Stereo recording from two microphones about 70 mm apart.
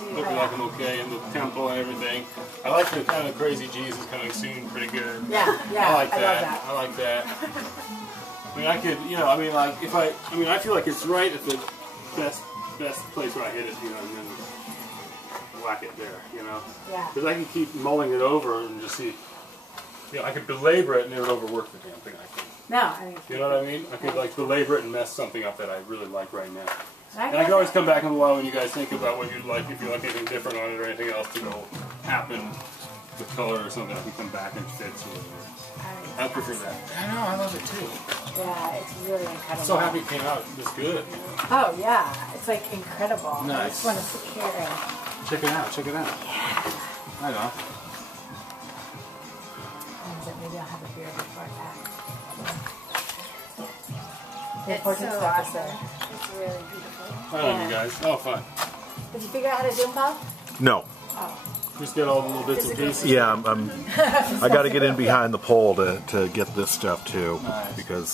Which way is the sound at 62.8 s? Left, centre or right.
Left.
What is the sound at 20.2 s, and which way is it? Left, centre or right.
Speech, left.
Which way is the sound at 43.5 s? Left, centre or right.
Left.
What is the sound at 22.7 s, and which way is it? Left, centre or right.
A man's voice, left.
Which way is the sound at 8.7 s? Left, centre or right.
Left.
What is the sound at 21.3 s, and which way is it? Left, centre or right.
Speech, left.